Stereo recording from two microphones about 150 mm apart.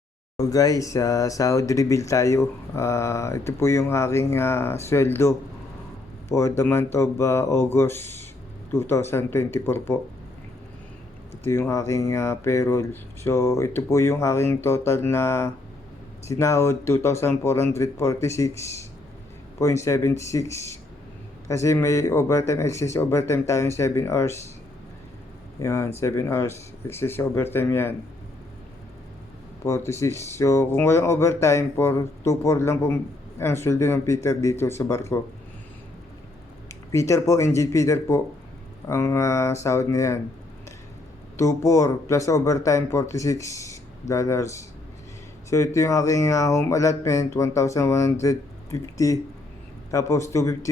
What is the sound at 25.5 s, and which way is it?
Speech, 20° left (ahead or behind).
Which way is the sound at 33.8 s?
15° left (ahead or behind).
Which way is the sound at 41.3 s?
20° left (ahead or behind).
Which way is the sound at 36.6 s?
20° left (ahead or behind).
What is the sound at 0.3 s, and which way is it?
Speech, 25° left (ahead or behind).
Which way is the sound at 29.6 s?
20° left (ahead or behind).